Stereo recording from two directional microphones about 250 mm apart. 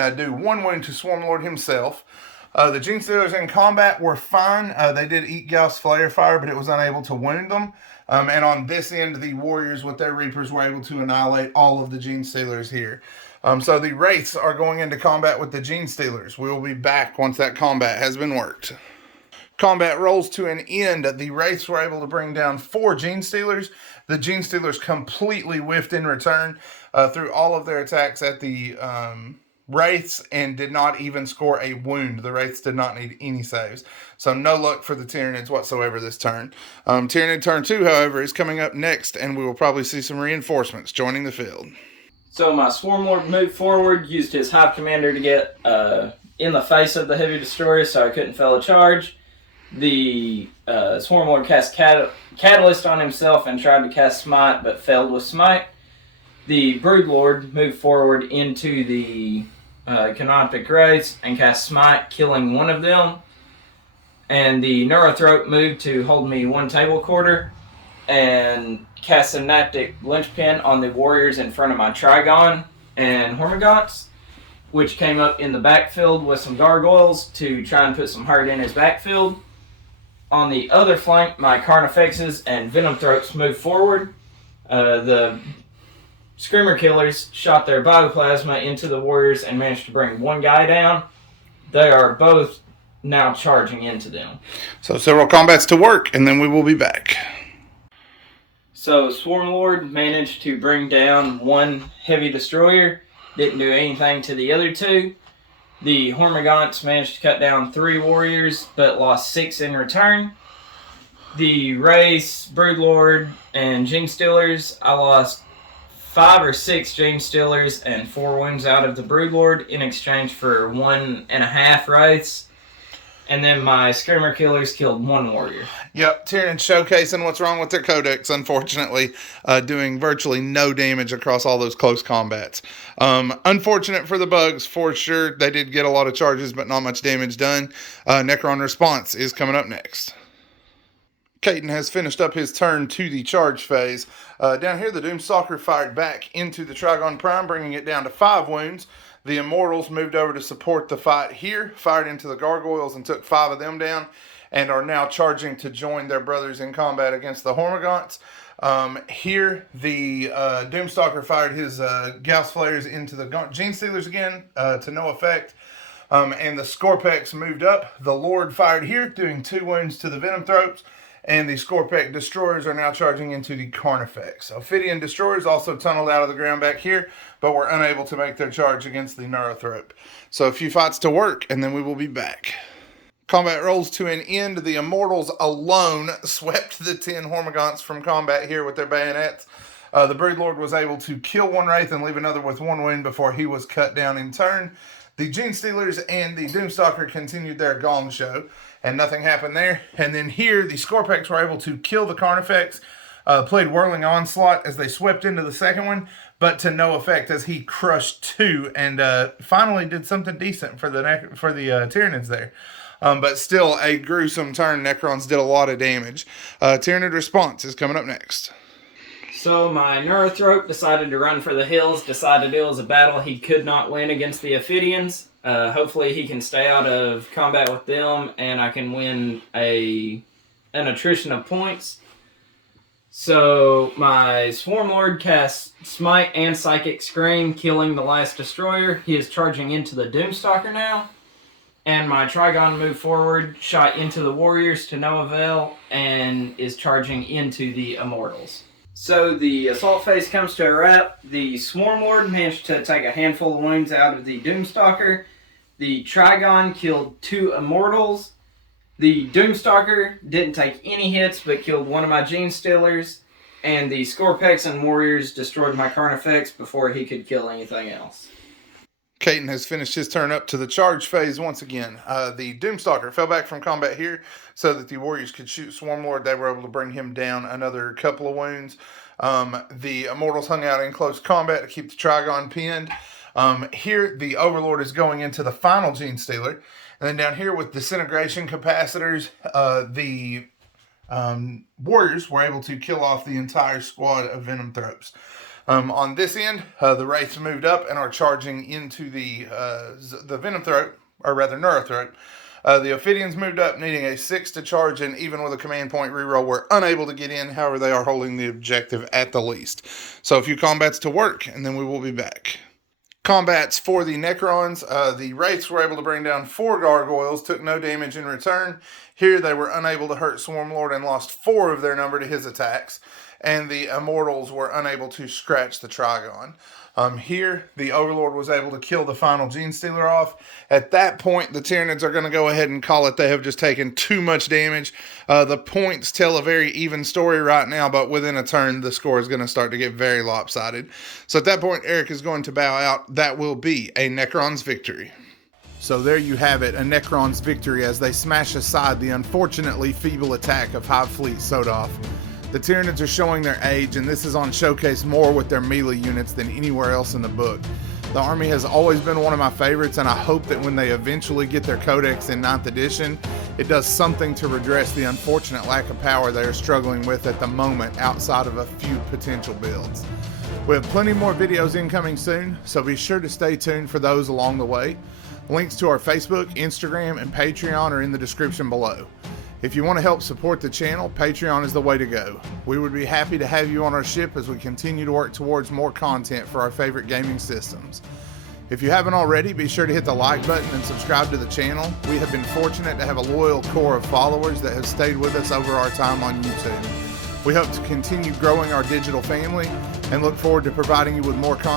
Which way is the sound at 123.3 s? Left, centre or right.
Left.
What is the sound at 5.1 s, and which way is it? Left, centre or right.
Speech, centre.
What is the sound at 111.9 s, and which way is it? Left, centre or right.
Speech, left.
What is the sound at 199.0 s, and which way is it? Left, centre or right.
Speech, centre.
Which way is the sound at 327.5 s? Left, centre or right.
Centre.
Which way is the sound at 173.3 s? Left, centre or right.
Centre.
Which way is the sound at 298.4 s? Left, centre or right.
Centre.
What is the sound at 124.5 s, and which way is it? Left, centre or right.
Speech, left.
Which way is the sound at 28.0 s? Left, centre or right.
Centre.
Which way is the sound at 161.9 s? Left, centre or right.
Centre.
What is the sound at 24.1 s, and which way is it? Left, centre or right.
Speech, centre.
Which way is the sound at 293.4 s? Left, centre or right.
Centre.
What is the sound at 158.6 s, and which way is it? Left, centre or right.
Speech, centre.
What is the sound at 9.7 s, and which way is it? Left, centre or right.
Speech, right.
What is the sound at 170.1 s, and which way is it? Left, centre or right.
Speech, right.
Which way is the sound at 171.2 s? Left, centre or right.
Centre.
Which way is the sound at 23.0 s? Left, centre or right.
Centre.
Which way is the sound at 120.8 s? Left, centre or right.
Left.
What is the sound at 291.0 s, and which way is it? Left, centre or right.
Speech, right.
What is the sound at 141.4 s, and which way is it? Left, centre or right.
Speech, centre.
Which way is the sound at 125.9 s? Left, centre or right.
Centre.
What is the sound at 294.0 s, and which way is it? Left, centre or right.
Speech, right.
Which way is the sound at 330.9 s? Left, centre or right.
Centre.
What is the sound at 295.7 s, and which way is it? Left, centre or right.
A man's voice, centre.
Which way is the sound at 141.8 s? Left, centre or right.
Centre.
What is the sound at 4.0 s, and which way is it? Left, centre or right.
Speech, right.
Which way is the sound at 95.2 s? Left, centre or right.
Centre.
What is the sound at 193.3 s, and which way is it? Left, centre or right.
Speech, centre.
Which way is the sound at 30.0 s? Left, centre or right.
Centre.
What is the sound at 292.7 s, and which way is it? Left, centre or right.
Speech, right.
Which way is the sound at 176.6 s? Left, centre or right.
Centre.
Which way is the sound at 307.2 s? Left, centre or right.
Centre.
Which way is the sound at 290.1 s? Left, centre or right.
Centre.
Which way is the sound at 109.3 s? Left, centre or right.
Left.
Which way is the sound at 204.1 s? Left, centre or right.
Centre.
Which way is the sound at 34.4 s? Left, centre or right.
Centre.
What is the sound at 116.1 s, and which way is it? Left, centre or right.
Speech, left.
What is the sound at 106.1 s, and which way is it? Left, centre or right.
Speech, left.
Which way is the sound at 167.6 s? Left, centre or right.
Right.